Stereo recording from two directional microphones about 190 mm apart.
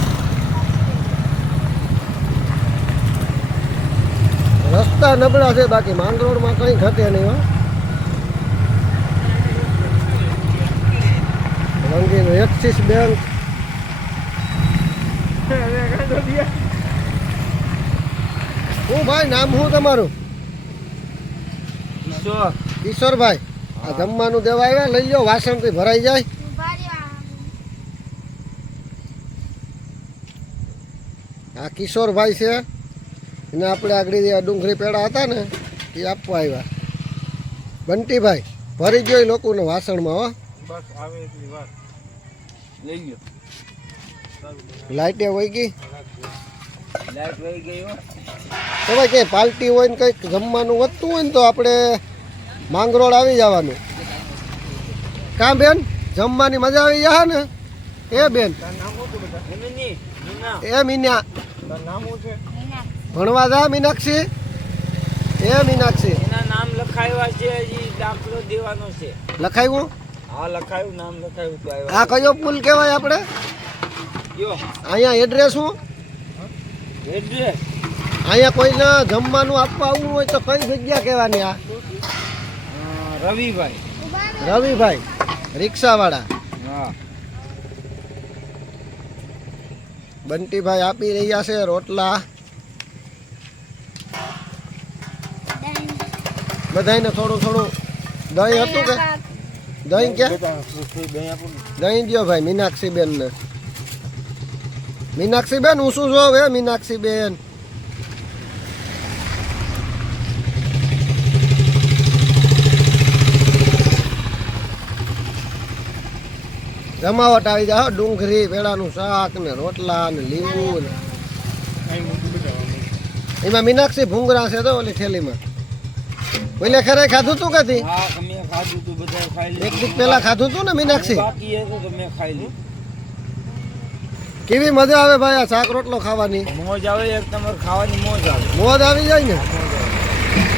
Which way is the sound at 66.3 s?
5° right (ahead or behind).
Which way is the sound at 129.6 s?
Centre (ahead or behind).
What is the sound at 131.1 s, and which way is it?
Speech, 40° right (ahead or behind).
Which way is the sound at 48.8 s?
Centre (ahead or behind).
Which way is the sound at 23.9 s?
5° left (ahead or behind).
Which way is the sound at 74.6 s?
Centre (ahead or behind).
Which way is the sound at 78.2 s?
Centre (ahead or behind).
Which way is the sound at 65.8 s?
5° left (ahead or behind).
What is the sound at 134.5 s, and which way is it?
Speech, centre (ahead or behind).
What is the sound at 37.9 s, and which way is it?
Speech, 5° left (ahead or behind).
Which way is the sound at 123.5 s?
Centre (ahead or behind).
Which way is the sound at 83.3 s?
50° right (ahead or behind).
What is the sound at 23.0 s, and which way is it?
Speech, 5° left (ahead or behind).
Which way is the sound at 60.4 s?
Centre (ahead or behind).